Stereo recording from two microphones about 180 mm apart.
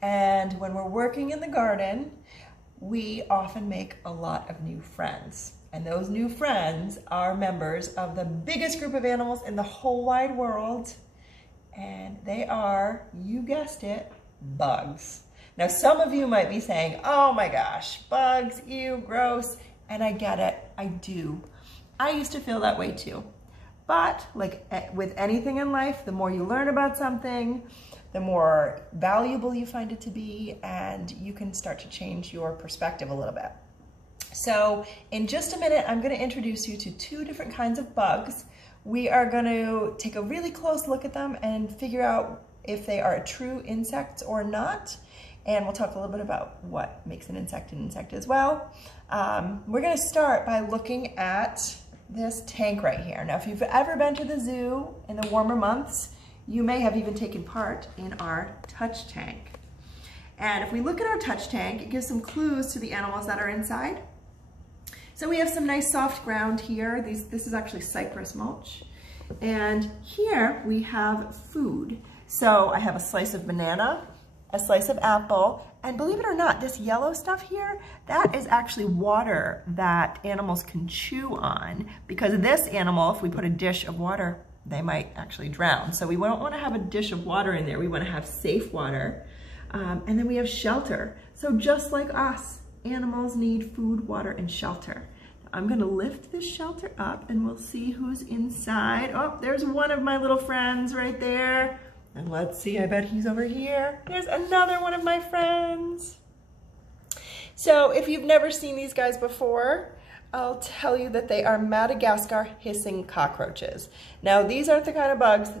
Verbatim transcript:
And when we're working in the garden, we often make a lot of new friends. And those new friends are members of the biggest group of animals in the whole wide world. And they are, you guessed it, bugs. Now, some of you might be saying, oh my gosh, bugs, ew, gross. And I get it, I do. I used to feel that way too. But like with anything in life, the more you learn about something, the more valuable you find it to be, and you can start to change your perspective a little bit. So in just a minute, I'm going to introduce you to two different kinds of bugs. We are going to take a really close look at them and figure out if they are true insects or not. And we'll talk a little bit about what makes an insect an insect as well. Um, we're going to start by looking at this tank right here. Now, if you've ever been to the zoo in the warmer months, you may have even taken part in our touch tank. And if we look at our touch tank, it gives some clues to the animals that are inside. So we have some nice soft ground here. These, this is actually cypress mulch. And here we have food. So I have a slice of banana, a slice of apple, and believe it or not, this yellow stuff here, that is actually water that animals can chew on, because this animal, if we put a dish of water, they might actually drown. So we don't want to have a dish of water in there. We want to have safe water. Um, and then we have shelter. So just like us, animals need food, water, and shelter. I'm going to lift this shelter up and we'll see who's inside. Oh, there's one of my little friends right there. And let's see, I bet he's over here. There's another one of my friends. So if you've never seen these guys before, I'll tell you that they are Madagascar hissing cockroaches. Now, these aren't the kind of bugs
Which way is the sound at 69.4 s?
5° right (ahead or behind).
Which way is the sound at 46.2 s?
Centre (ahead or behind).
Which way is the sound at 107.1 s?
Centre (ahead or behind).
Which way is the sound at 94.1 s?
10° left (ahead or behind).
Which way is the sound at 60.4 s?
Centre (ahead or behind).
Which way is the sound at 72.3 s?
20° right (ahead or behind).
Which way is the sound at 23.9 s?
Centre (ahead or behind).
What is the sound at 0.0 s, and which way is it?
A woman's voice, centre (ahead or behind).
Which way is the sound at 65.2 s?
Centre (ahead or behind).